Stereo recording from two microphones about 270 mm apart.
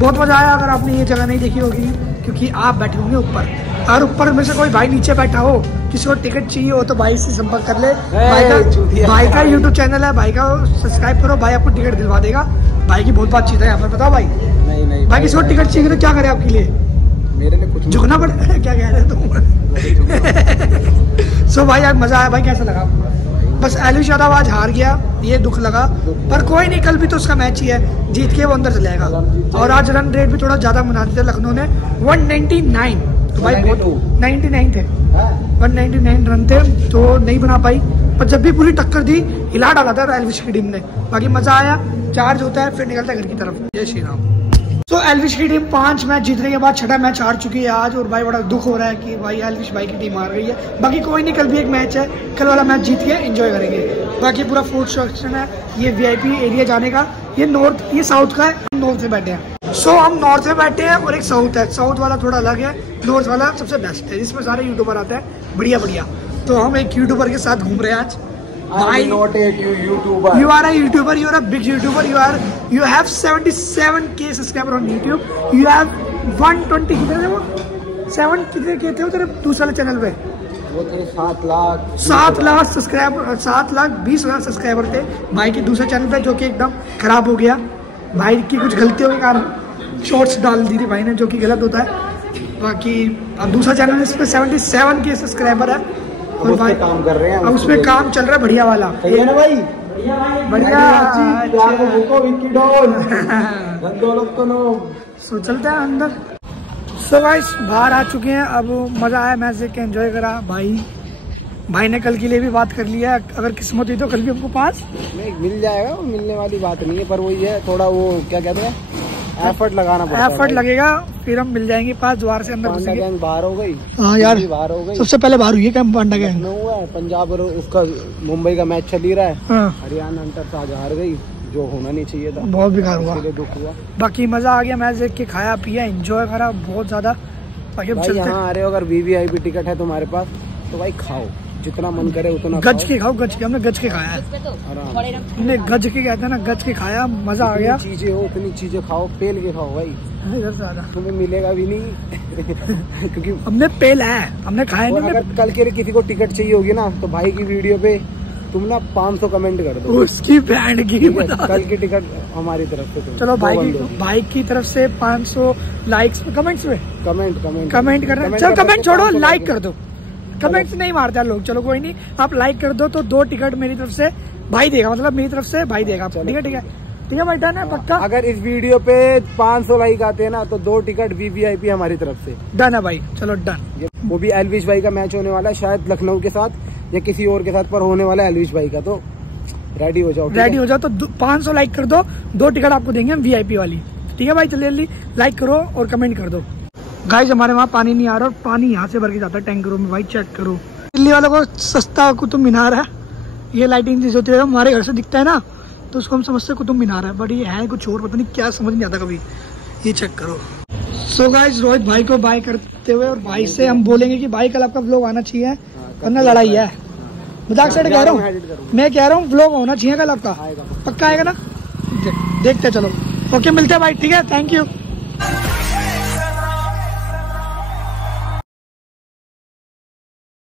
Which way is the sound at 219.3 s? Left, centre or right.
Left.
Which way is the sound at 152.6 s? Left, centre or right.
Centre.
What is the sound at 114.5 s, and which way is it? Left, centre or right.
Speech, centre.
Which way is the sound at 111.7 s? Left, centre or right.
Centre.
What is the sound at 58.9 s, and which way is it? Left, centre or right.
Speech, centre.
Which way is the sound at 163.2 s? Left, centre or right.
Centre.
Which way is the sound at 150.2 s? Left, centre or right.
Centre.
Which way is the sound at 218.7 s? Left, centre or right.
Centre.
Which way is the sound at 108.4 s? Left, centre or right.
Centre.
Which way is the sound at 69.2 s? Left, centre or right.
Centre.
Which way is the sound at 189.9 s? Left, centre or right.
Centre.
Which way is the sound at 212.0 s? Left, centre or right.
Centre.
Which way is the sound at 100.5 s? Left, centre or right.
Centre.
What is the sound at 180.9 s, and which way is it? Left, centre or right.
Speech, centre.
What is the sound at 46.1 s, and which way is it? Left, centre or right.
Speech, centre.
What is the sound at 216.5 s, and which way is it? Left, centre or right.
Speech, centre.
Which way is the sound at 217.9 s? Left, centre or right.
Left.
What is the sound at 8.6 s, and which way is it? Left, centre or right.
Speech, centre.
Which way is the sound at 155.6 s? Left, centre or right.
Centre.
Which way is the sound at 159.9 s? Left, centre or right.
Centre.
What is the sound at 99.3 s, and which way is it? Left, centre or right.
A man's voice, right.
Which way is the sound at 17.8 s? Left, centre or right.
Centre.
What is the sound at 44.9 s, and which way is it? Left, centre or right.
Speech, centre.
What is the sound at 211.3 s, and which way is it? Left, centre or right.
A man's voice, centre.